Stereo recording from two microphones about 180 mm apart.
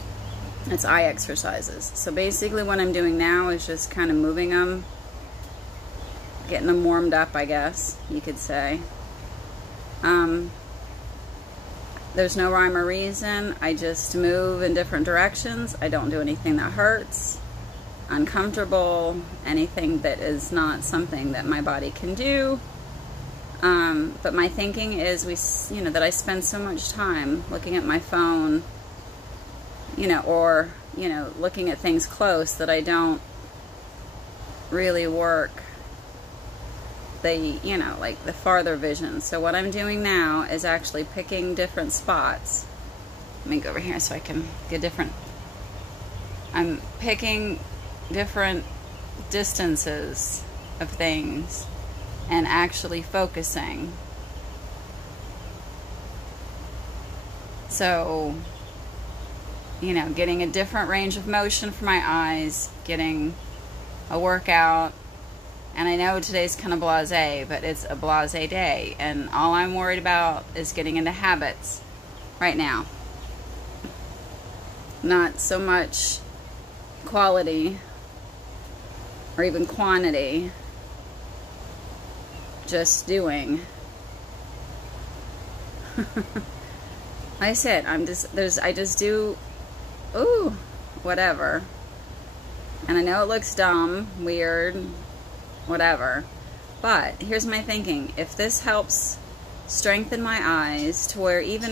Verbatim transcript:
It's eye exercises. So basically what I'm doing now is just kind of moving them, getting them warmed up, I guess you could say. Um, there's no rhyme or reason. I just move in different directions. I don't do anything that hurts, uncomfortable, anything that is not something that my body can do. Um, but my thinking is, we, you know, that I spend so much time looking at my phone, you know, or, you know, looking at things close, that I don't really work the, you know, like the farther vision. So what I'm doing now is actually picking different spots. Let me go over here so I can get different. I'm picking different distances of things and actually focusing. So, you know, getting a different range of motion for my eyes, getting a workout. And I know today's kind of blasé, but it's a blasé day, and all I'm worried about is getting into habits right now. Not so much quality or even quantity, just doing. Like I said, I'm just, there's, I just do, ooh, whatever. And I know it looks dumb, weird, whatever. But here's my thinking. If this helps strengthen my eyes to where even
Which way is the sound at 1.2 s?
10° right (ahead or behind).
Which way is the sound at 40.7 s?
10° right (ahead or behind).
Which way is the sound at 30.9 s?
10° right (ahead or behind).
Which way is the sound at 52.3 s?
10° right (ahead or behind).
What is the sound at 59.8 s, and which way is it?
Speech, 10° right (ahead or behind).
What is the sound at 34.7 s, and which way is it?
Speech, 10° right (ahead or behind).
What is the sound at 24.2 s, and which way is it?
Speech, 10° right (ahead or behind).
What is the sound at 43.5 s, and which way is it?
Speech, 10° right (ahead or behind).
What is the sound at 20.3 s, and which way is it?
Speech, 5° right (ahead or behind).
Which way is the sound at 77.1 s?
5° right (ahead or behind).